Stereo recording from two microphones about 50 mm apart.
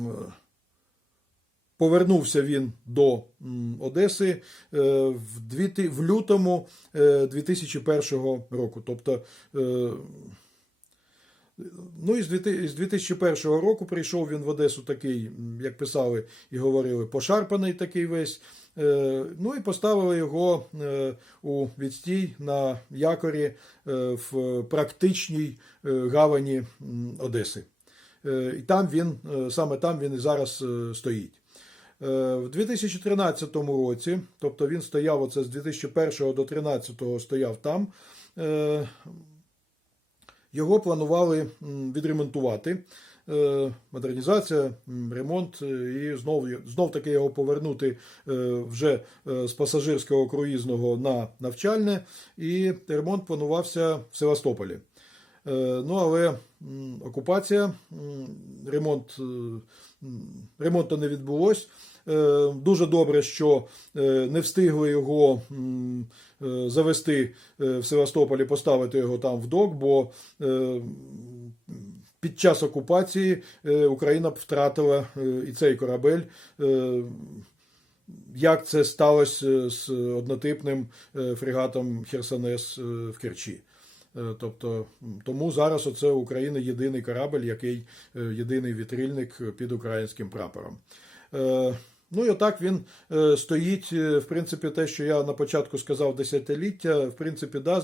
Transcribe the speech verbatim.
Повернувся він до Одеси в лютому дві тисячі першого року. Тобто, ну і з дві тисячі першого року прийшов він в Одесу такий, як писали і говорили, пошарпаний такий весь. Ну і поставили його у відстій на якорі в практичній гавані Одеси. І там він, саме там він і зараз стоїть. В дві тисячі тринадцятому році, тобто він стояв, оце з дві тисячі першого до дві тисячі тринадцятого стояв там, його планували відремонтувати. Модернізація, ремонт, і знов, знов таки його повернути вже з пасажирського круїзного на навчальне, і ремонт планувався в Севастополі. Ну, але окупація, ремонт, ремонту не відбулось. Дуже добре, що не встигли його завести в Севастополі, поставити його там в док, бо під час окупації Україна б втратила і цей корабель. Як це сталося з однотипним фрегатом «Херсонес» в Керчі. Тобто, тому зараз оце у України єдиний корабль, який єдиний вітрильник під українським прапором. Ну і отак він стоїть, в принципі, те, що я на початку сказав, десятиліття, в принципі, да,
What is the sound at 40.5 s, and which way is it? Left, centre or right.
Speech, centre.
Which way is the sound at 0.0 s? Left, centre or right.
Centre.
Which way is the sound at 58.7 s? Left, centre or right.
Centre.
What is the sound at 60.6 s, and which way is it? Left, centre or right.
Speech, centre.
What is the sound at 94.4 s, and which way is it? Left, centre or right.
Speech, right.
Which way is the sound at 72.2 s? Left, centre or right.
Centre.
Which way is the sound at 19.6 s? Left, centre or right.
Centre.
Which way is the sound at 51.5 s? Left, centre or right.
Centre.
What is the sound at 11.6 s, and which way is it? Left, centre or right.
A man's voice, centre.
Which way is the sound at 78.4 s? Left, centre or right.
Centre.